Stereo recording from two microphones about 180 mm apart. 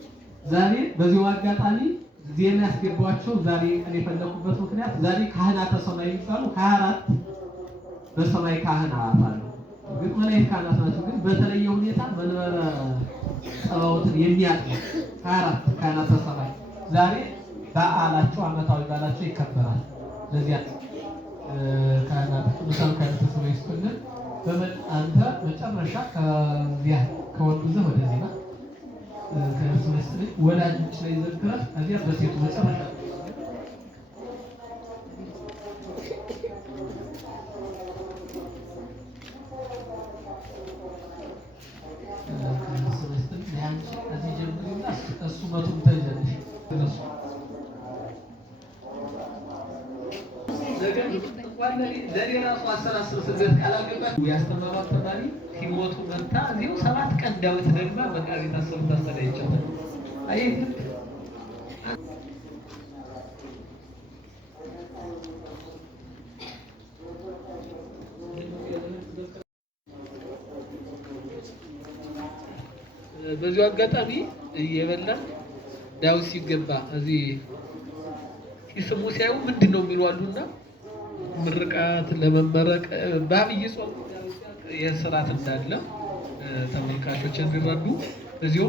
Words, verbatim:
ዛሬ በዚሁ አጋጣሚ ዜና ያስገባቸው ዛሬ ቀን የፈለኩበት ምክንያት ዛሬ ካህናተ ሰማይ የሚባሉ ሀያ አራት በሰማይ ካህናት አሉ። ግን መላእክት ካህናት ናቸው። ግን በተለየ ሁኔታ መንበረ ጸባዖትን የሚያጥኑ ሀያ አራት ካህናተ ሰማይ ዛሬ በዓላቸው ዓመታዊ በዓላቸው ይከበራል። ለዚያ ካህናት ቅዱሳን ካህናተ ሰማይ ይስጥልን። በመጣንተ መጨረሻ ከዚያ ከወጡ ዘ ወደዚህ ነው ከእርሱስ ወላጆች ላይ ዘክረህ እዚያ በሴቱ መጨረሻ ያስተማሯት ተማሪ ሲሞቱ መጣ እዚሁ ሰባት ቀን ዳዊት ደግማ መቃቢት አስር ተሰደ ይችላል። አይት በዚሁ አጋጣሚ እየበላ ዳዊት ሲገባ እዚህ ሲስሙ ሲያዩ ምንድነው የሚሉ አሉና ምርቃት ለመመረቅ በአብይ ጾም የሥርዓት እንዳለ ተመልካቾች እንዲረዱ እዚሁ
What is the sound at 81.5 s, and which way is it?
A man's voice, 70° left (ahead or behind).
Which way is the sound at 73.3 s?
65° left (ahead or behind).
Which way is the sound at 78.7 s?
65° left (ahead or behind).